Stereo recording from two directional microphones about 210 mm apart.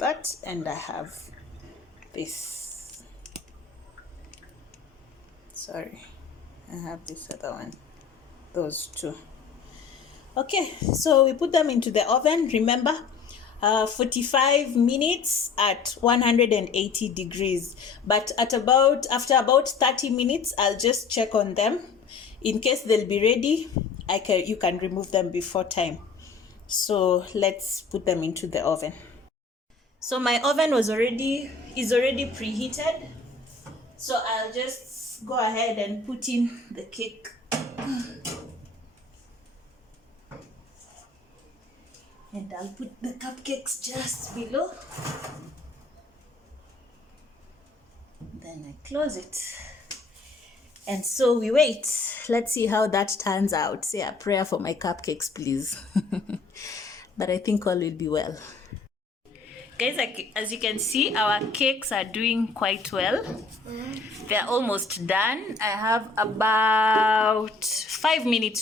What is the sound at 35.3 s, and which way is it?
Speech, 15° left (ahead or behind).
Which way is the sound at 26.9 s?
30° left (ahead or behind).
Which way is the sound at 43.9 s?
Centre (ahead or behind).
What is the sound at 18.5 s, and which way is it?
A woman's voice, 20° left (ahead or behind).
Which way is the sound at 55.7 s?
Centre (ahead or behind).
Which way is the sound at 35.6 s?
Centre (ahead or behind).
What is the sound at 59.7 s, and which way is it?
A woman's voice, 5° right (ahead or behind).